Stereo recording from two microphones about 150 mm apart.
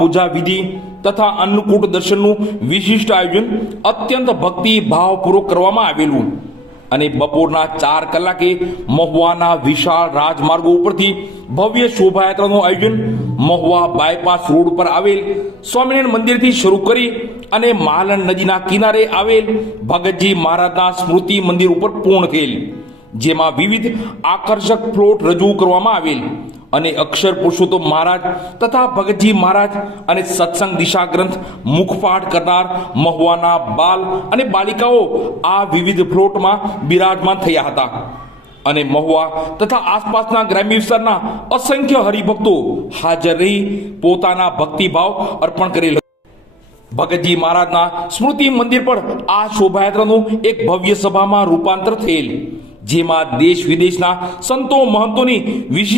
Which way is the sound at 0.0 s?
35° left (ahead or behind).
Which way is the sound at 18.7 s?
40° left (ahead or behind).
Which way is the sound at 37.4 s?
45° left (ahead or behind).